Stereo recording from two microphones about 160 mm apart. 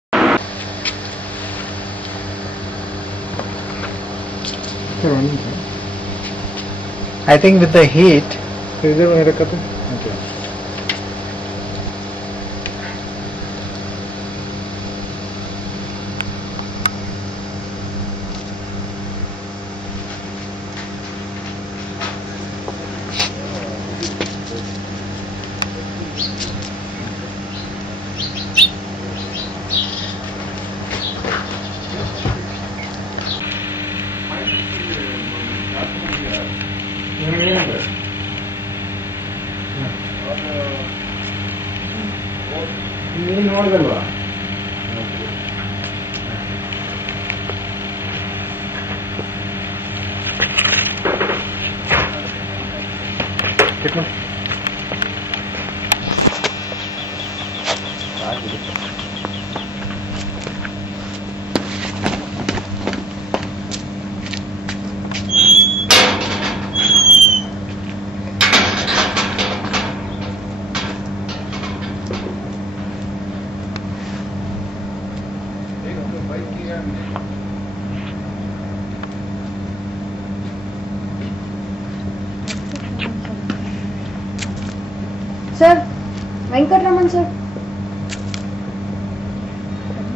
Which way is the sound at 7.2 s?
5° left (ahead or behind).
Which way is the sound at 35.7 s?
15° right (ahead or behind).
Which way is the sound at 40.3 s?
15° right (ahead or behind).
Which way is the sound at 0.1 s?
5° right (ahead or behind).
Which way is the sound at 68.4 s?
5° right (ahead or behind).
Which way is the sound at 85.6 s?
Centre (ahead or behind).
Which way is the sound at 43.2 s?
15° right (ahead or behind).